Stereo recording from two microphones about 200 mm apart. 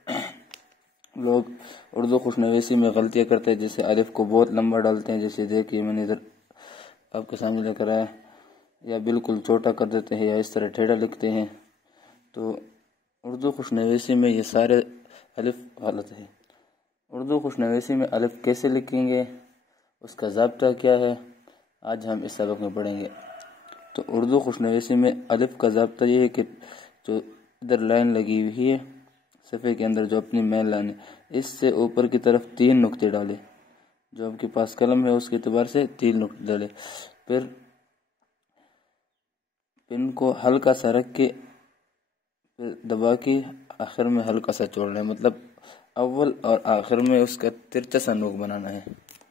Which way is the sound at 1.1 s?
20° left (ahead or behind).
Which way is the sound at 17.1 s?
10° left (ahead or behind).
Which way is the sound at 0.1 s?
15° left (ahead or behind).